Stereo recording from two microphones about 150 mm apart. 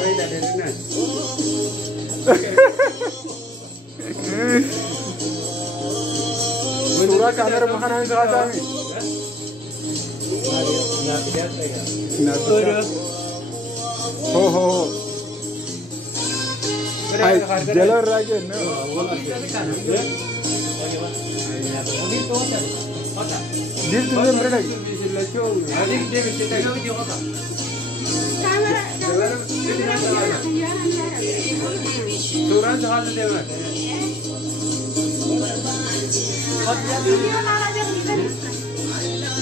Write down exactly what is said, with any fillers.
Surah kamera makan yang salah kami. Ho ho. Ay, jalan lagi, no. Dia tu yang berada. Adik dia bercerita lagi dia apa? Surah jalan dia mana? Video nara jangan.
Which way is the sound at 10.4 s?
45° right (ahead or behind).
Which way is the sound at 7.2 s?
10° right (ahead or behind).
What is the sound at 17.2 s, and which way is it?
Speech, 5° right (ahead or behind).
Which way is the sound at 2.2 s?
15° right (ahead or behind).